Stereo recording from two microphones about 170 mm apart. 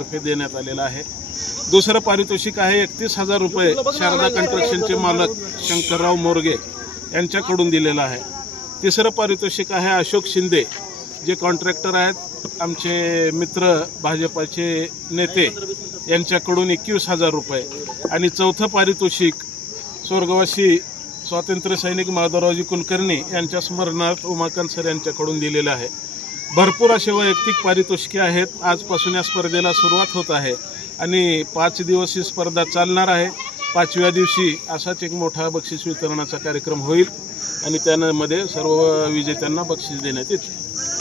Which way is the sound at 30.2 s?
5° right (ahead or behind).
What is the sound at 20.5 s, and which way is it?
Cricket, 10° right (ahead or behind).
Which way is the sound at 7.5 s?
5° right (ahead or behind).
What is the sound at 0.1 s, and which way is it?
Speech, 5° right (ahead or behind).